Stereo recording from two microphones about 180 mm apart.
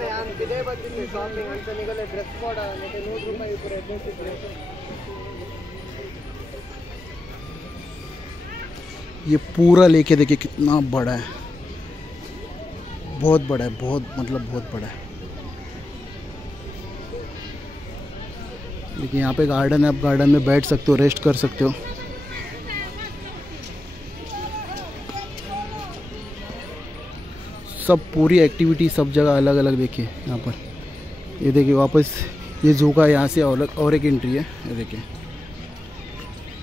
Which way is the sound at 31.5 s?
10° right (ahead or behind).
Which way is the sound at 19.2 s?
5° right (ahead or behind).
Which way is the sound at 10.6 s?
25° left (ahead or behind).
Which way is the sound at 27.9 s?
5° right (ahead or behind).